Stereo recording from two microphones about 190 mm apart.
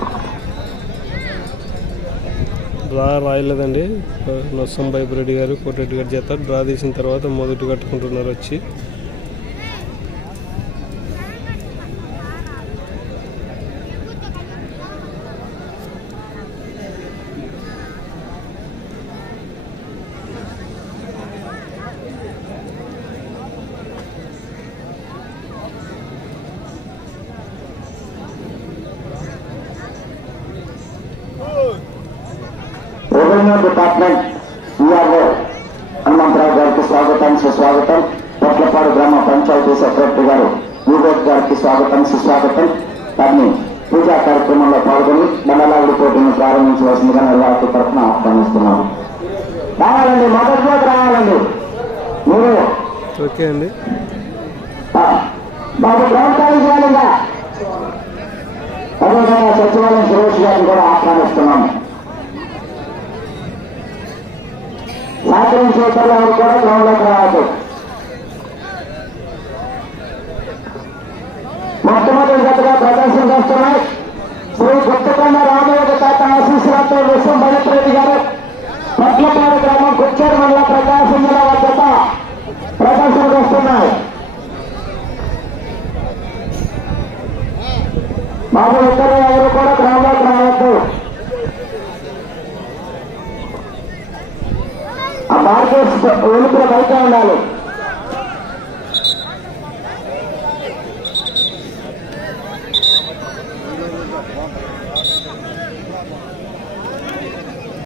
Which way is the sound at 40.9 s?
20° left (ahead or behind).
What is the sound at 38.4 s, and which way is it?
Clip-clop, 20° left (ahead or behind).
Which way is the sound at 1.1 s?
10° left (ahead or behind).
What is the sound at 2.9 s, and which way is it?
A man's voice, 30° left (ahead or behind).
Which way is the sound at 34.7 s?
20° left (ahead or behind).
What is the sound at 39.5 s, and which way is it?
Music, 20° left (ahead or behind).